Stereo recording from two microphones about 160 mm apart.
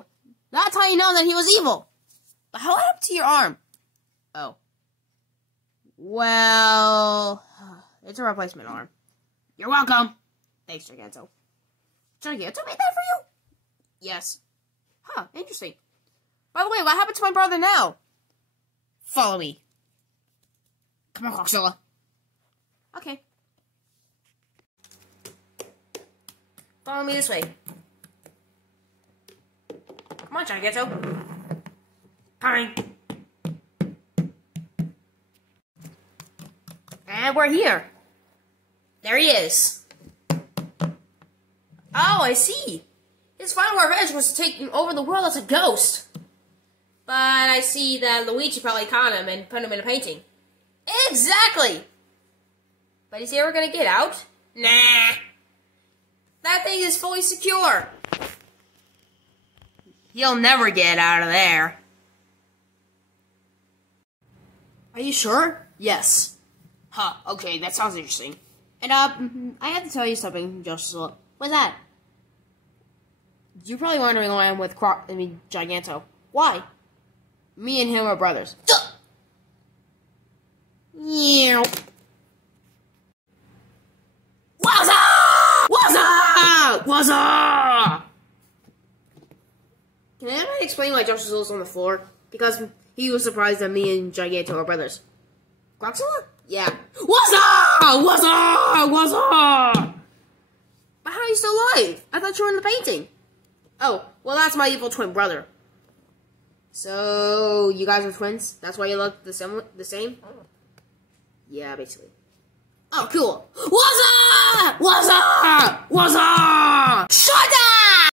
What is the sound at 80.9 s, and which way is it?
Speech, 35° left (ahead or behind).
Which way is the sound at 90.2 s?
20° left (ahead or behind).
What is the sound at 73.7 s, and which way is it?
Speech, 35° left (ahead or behind).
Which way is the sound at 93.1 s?
5° left (ahead or behind).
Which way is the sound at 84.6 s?
5° left (ahead or behind).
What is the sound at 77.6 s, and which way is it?
Speech, 25° left (ahead or behind).